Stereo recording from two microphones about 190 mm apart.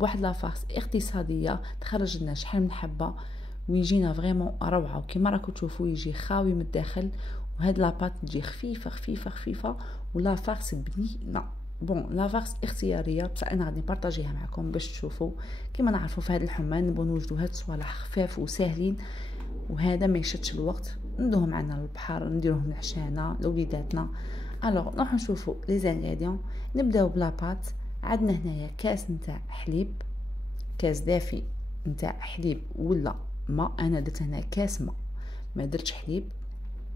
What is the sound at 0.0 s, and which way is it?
Speech, 25° left (ahead or behind).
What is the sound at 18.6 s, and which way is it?
A woman's voice, 30° left (ahead or behind).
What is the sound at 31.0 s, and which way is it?
A woman's voice, 20° left (ahead or behind).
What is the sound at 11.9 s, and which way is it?
Speech, 25° left (ahead or behind).